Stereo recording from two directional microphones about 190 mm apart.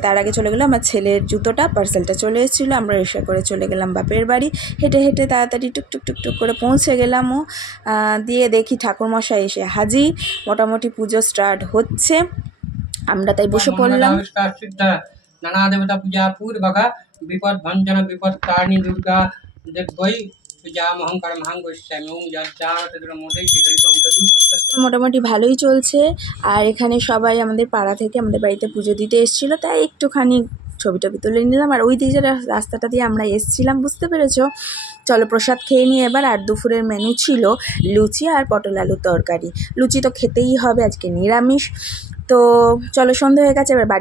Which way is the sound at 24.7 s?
25° right (ahead or behind).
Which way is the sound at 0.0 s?
30° right (ahead or behind).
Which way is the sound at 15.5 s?
30° left (ahead or behind).